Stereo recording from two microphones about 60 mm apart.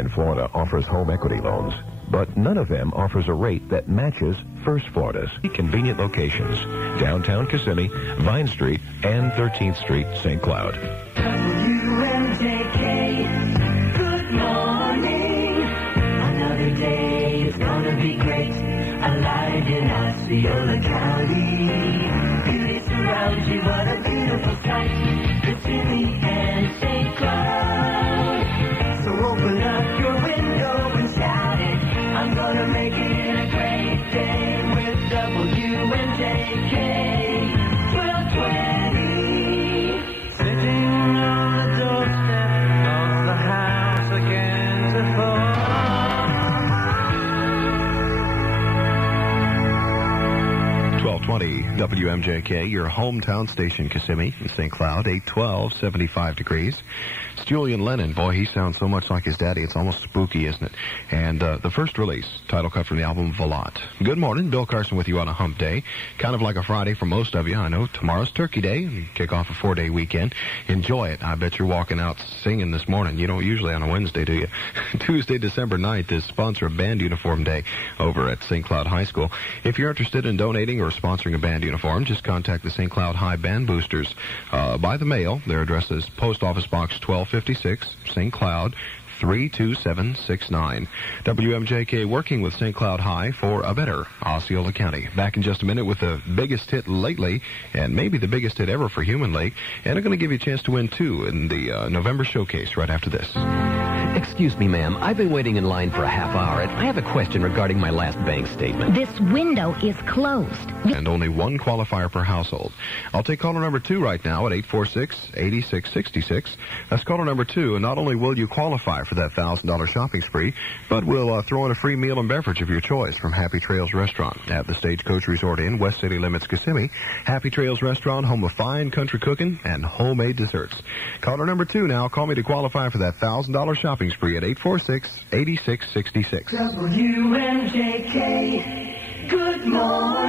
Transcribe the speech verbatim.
in Florida offers home equity loans, but none of them offers a rate that matches First Florida's. Convenient locations: downtown Kissimmee, Vine Street, and thirteenth Street, Saint Cloud. W M J K, good morning. Another day is gonna be great. Alive in Osceola County. Beauty surrounds you, what a beautiful sight. Kissimmee and Saint Cloud. So open up your window and shout it. I'm gonna make it a great day with W M J K twelve twenty. Sitting on the doorstep of the house again to fall. twelve twenty W M J K, your hometown station, Kissimmee and Saint Cloud, eight twelve, seventy-five degrees. It's Julian Lennon. Boy, he sounds so much like his daddy. It's almost spooky, isn't it? And uh, the first release, title cut from the album Volat. Good morning. Bill Carson with you on a hump day. Kind of like a Friday for most of you. I know tomorrow's Turkey Day. And kick off a four-day weekend. Enjoy it. I bet you're walking out singing this morning. You don't usually on a Wednesday, do you? Tuesday, December ninth is Sponsor a Band Uniform Day over at Saint Cloud High School. If you're interested in donating or sponsoring a band uniform, just contact the Saint Cloud High Band Boosters uh, by the mail. Their address is Post Office Box twelve fifty-six, Saint Cloud, three two seven six nine. W M J K working with Saint Cloud High for a better Osceola County. Back in just a minute with the biggest hit lately, and maybe the biggest hit ever for Human Lake. And I'm going to give you a chance to win, too, in the uh, November showcase right after this. Excuse me, ma'am. I've been waiting in line for a half hour, and I have a question regarding my last bank statement. This window is closed. And only one qualifier per household. I'll take caller number two right now at eight four six, eight six six six. That's caller number two, and not only will you qualify for that one thousand dollars shopping spree, but we'll uh, throw in a free meal and beverage of your choice from Happy Trails Restaurant at the Stagecoach Resort Inn, West City Limits, Kissimmee. Happy Trails Restaurant, home of fine country cooking and homemade desserts. Caller number two now. Call me to qualify for that one thousand dollars shopping spree at eight four six, eight six six six. W M J K, good morning.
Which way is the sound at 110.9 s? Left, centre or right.
Centre.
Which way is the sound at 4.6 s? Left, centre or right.
Left.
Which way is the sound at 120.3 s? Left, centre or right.
Left.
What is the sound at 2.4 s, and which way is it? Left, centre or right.
Speech, left.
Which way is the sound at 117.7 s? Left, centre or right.
Left.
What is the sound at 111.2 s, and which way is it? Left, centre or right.
Speech, left.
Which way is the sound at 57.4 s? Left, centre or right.
Left.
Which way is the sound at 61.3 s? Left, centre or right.
Left.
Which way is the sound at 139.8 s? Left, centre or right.
Left.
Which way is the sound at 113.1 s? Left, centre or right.
Left.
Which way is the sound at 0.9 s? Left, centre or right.
Left.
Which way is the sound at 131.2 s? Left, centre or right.
Left.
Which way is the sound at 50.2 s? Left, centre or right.
Left.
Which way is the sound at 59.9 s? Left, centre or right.
Left.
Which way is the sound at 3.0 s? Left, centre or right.
Left.